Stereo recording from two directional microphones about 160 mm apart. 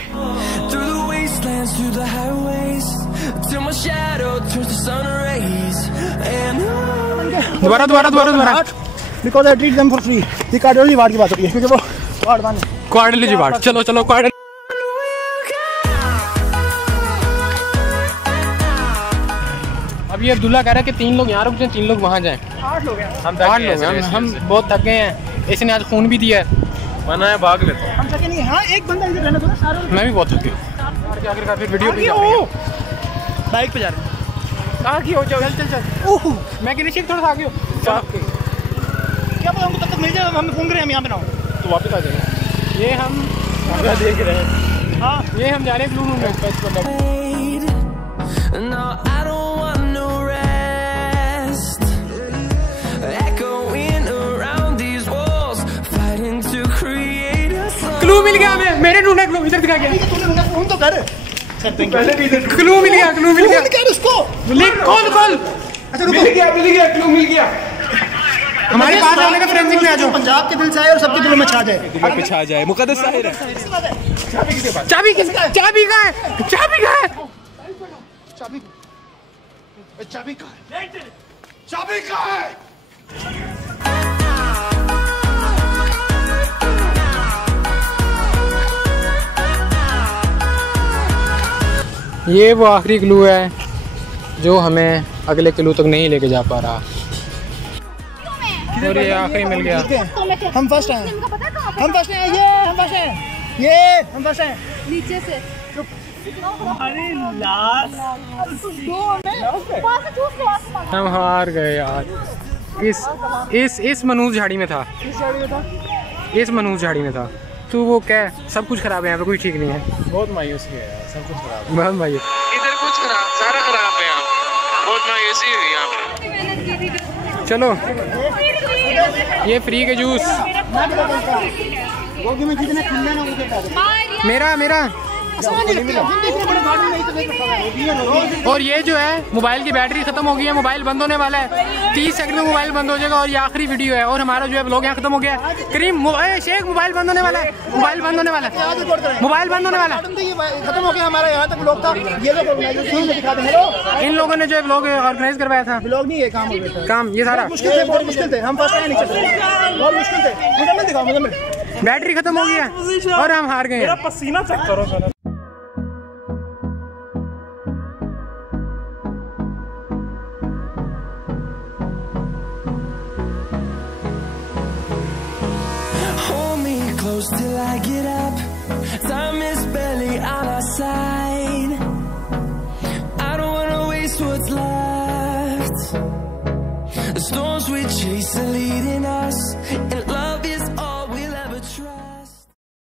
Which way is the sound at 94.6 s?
25° left (ahead or behind).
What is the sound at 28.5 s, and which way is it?
A woman's voice, 45° right (ahead or behind).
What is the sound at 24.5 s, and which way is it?
Speech, 5° left (ahead or behind).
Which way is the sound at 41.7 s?
5° right (ahead or behind).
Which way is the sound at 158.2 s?
5° right (ahead or behind).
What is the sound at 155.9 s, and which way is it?
Speech, 30° right (ahead or behind).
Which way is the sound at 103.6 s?
70° left (ahead or behind).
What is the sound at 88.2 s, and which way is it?
Music, centre (ahead or behind).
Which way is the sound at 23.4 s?
5° right (ahead or behind).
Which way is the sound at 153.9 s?
15° left (ahead or behind).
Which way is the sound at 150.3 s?
30° left (ahead or behind).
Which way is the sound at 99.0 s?
Centre (ahead or behind).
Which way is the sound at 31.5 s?
5° right (ahead or behind).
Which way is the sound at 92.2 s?
10° left (ahead or behind).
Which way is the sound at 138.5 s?
5° left (ahead or behind).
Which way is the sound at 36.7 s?
10° left (ahead or behind).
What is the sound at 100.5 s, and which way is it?
Speech, 55° left (ahead or behind).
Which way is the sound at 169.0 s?
Centre (ahead or behind).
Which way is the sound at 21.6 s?
10° left (ahead or behind).